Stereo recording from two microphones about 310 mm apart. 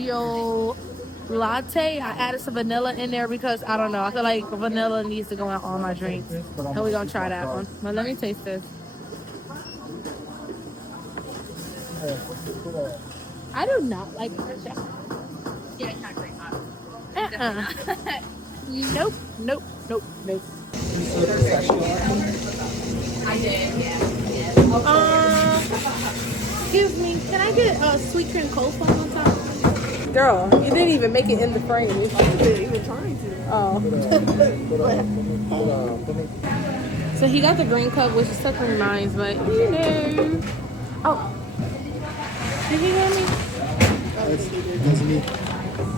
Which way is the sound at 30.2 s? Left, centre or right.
Centre.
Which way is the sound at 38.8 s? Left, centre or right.
Centre.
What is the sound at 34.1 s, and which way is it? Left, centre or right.
Speech, centre.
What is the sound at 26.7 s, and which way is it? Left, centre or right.
A woman's voice, right.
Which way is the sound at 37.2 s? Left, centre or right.
Centre.